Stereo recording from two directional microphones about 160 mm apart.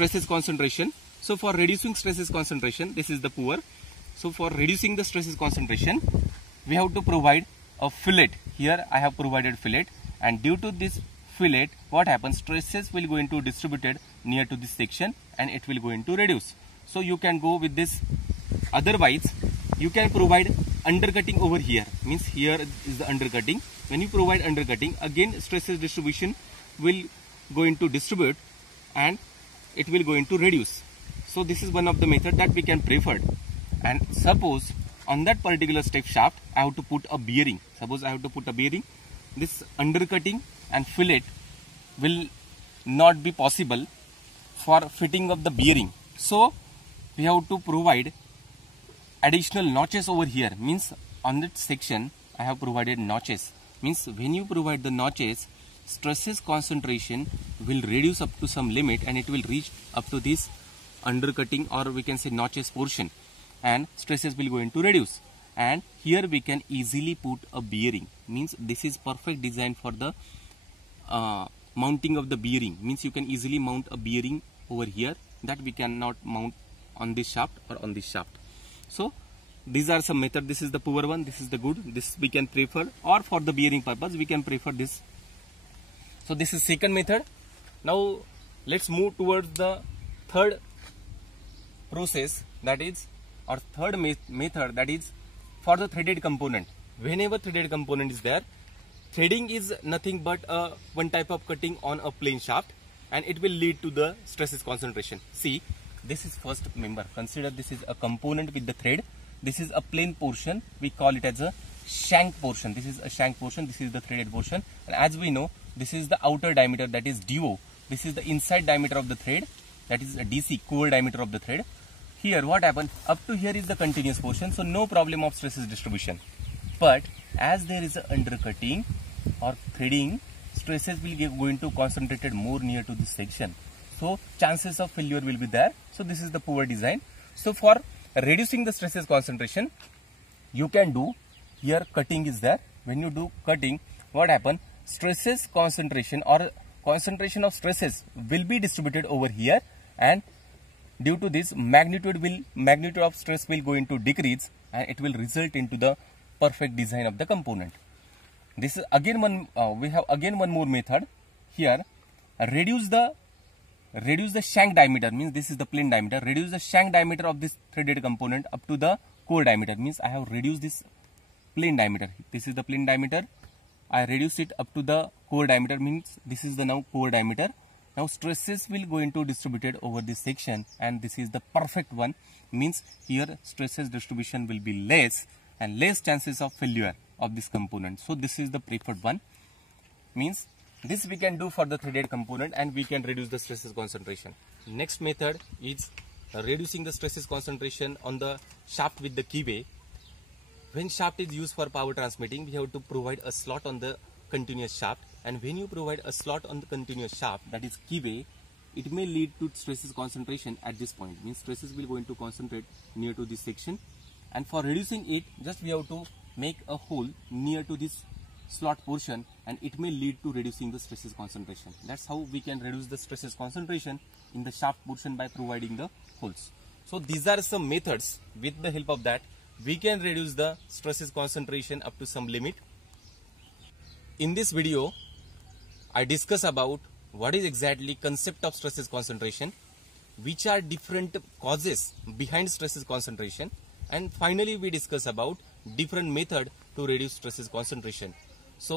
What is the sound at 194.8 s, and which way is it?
Speech, 45° left (ahead or behind).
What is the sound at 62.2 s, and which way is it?
Speech, 30° left (ahead or behind).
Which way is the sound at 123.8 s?
40° left (ahead or behind).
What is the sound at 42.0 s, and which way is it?
Speech, 40° left (ahead or behind).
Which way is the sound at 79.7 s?
40° left (ahead or behind).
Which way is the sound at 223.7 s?
30° left (ahead or behind).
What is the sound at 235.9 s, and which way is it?
A man's voice, 45° left (ahead or behind).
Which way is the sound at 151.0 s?
65° left (ahead or behind).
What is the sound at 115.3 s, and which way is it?
Speech, 50° left (ahead or behind).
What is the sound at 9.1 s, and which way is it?
Speech, 40° left (ahead or behind).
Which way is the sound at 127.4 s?
50° left (ahead or behind).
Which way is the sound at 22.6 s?
40° left (ahead or behind).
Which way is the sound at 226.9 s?
45° left (ahead or behind).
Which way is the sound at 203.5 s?
40° left (ahead or behind).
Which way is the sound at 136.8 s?
65° left (ahead or behind).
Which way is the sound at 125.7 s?
60° left (ahead or behind).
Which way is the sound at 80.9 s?
40° left (ahead or behind).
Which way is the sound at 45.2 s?
40° left (ahead or behind).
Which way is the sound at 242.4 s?
20° left (ahead or behind).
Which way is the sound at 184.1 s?
85° left.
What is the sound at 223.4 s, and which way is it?
Speech, 15° left (ahead or behind).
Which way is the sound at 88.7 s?
25° left (ahead or behind).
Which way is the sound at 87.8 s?
40° left (ahead or behind).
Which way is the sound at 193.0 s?
40° left (ahead or behind).